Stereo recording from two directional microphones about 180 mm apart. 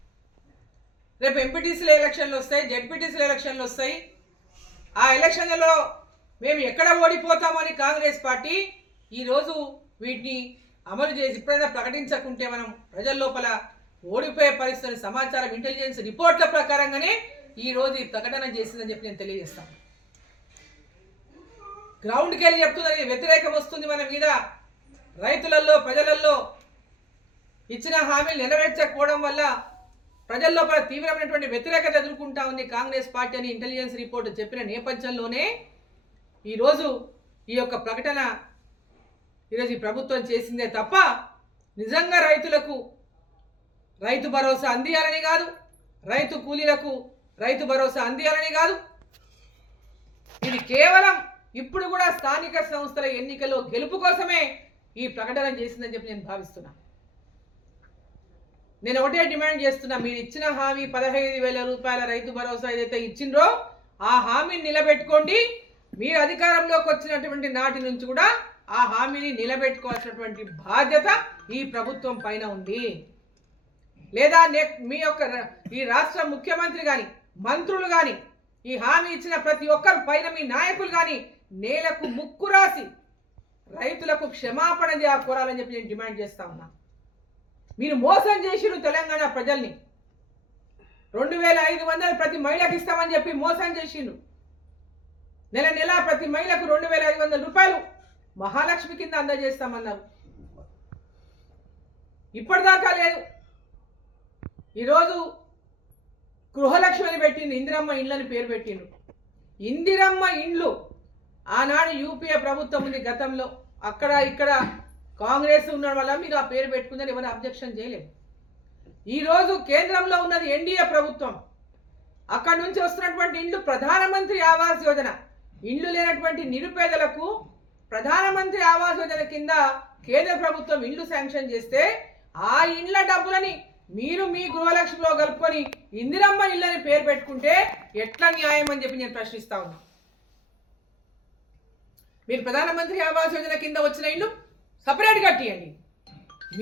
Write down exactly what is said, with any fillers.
రేపు ఎంపీటీసీల ఎలక్షన్లు వస్తాయి, జెడ్పీటీసీల ఎలక్షన్లు వస్తాయి. ఆ ఎలక్షన్లలో మేము ఎక్కడ ఓడిపోతామని కాంగ్రెస్ పార్టీ ఈరోజు వీటిని అమలు చేసి ఇప్పుడైనా ప్రకటించకుంటే మనం ప్రజల లోపల ఓడిపోయే పరిస్థితుల సమాచారం ఇంటెలిజెన్స్ రిపోర్ట్ల ప్రకారంగానే ఈరోజు ఈ ప్రకటన చేసిందని చెప్పి నేను తెలియజేస్తాను. గ్రౌండ్కి వెళ్ళి చెప్తున్నది వ్యతిరేకం వస్తుంది మన మీద, రైతులలో ప్రజలలో ఇచ్చిన హామీలు నెరవేర్చకపోవడం వల్ల ప్రజల లోపల తీవ్రమైనటువంటి వ్యతిరేకత ఎదుర్కొంటా ఉంది కాంగ్రెస్ పార్టీ అని ఇంటెలిజెన్స్ రిపోర్ట్ చెప్పిన నేపథ్యంలోనే ఈరోజు ఈ యొక్క ప్రకటన ఈరోజు ఈ ప్రభుత్వం చేసిందే తప్ప నిజంగా రైతులకు రైతు భరోసా అందియాలని కాదు, రైతు కూలీలకు రైతు భరోసా అందియాలని కాదు. ఇది కేవలం ఇప్పుడు కూడా స్థానిక సంస్థల ఎన్నికల్లో గెలుపు కోసమే ఈ ప్రకటన చేసిందని చెప్పి నేను భావిస్తున్నా. నేను ఒకటే డిమాండ్ చేస్తున్నా, మీరు ఇచ్చిన హామీ పదహైదు వేల రూపాయల రైతు భరోసా ఏదైతే ఇచ్చిండ్రో ఆ హామీని నిలబెట్టుకోండి. మీరు అధికారంలోకి వచ్చినటువంటి నాటి నుంచి కూడా ఆ హామీని నిలబెట్టుకోవాల్సినటువంటి బాధ్యత ఈ ప్రభుత్వం పైన ఉంది. లేదా మీ యొక్క ఈ రాష్ట్ర ముఖ్యమంత్రి కానీ మంత్రులు కానీ ఈ హామీ ఇచ్చిన ప్రతి ఒక్కరి పైన మీ నాయకులు కానీ నేలకు ముక్కు రాసి రైతులకు క్షమాపణ కోరాలని చెప్పి నేను డిమాండ్ చేస్తా ఉన్నా. మీరు మోసం చేసిరు తెలంగాణ ప్రజల్ని. రెండు వేల ఐదు వందలు ప్రతి మహిళకి ఇస్తామని చెప్పి మోసం చేసిండు. నెల నెల ప్రతి మహిళకు రెండు వేల ఐదు వందల రూపాయలు మహాలక్ష్మి కింద అందజేస్తామన్నారు. ఇప్పటిదాకా లేదు. ఈరోజు గృహలక్ష్మి అని పెట్టిండు, ఇందిరమ్మ ఇండ్లని పేరు పెట్టిండు. ఇందిరమ్మ ఇండ్లు ఆనాడు యూపీఏ ప్రభుత్వం ఉంది గతంలో, అక్కడ ఇక్కడ కాంగ్రెస్ ఉండడం వల్ల మీరు ఆ పేరు పెట్టుకుందని ఎవరు అబ్జెక్షన్ చేయలేదు. ఈరోజు కేంద్రంలో ఉన్నది ఎన్డీఏ ప్రభుత్వం, అక్కడ నుంచి వస్తున్నటువంటి ఇండ్లు ప్రధానమంత్రి ఆవాస్ యోజన, ఇండ్లు లేనటువంటి నిరుపేదలకు ప్రధానమంత్రి ఆవాస్ యోజన కింద కేంద్ర ప్రభుత్వం ఇండ్లు శాంక్షన్ చేస్తే ఆ ఇండ్ల డబ్బులని మీరు మీ గృహలక్ష్మిలో కలుపుకొని ఇందిరమ్మ ఇళ్ళని పేరు పెట్టుకుంటే ఎట్లా న్యాయం అని చెప్పి నేను ప్రశ్నిస్తా ఉన్నా. మీరు ప్రధానమంత్రి ఆవాస్ యోజన కింద వచ్చిన ఇల్లు సపరేట్ కట్టియండి.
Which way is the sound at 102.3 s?
10° left (ahead or behind).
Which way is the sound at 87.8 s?
5° left (ahead or behind).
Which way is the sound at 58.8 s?
5° left (ahead or behind).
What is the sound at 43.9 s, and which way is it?
Speech, centre (ahead or behind).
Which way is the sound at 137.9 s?
10° left (ahead or behind).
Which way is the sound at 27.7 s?
5° left (ahead or behind).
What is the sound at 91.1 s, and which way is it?
Speech, 5° left (ahead or behind).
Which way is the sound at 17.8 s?
30° left (ahead or behind).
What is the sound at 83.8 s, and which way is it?
Speech, 5° left (ahead or behind).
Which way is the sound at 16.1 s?
5° left (ahead or behind).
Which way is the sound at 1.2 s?
5° left (ahead or behind).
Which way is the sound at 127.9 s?
5° left (ahead or behind).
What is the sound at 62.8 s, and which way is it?
A woman's voice, centre (ahead or behind).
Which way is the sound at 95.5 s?
10° left (ahead or behind).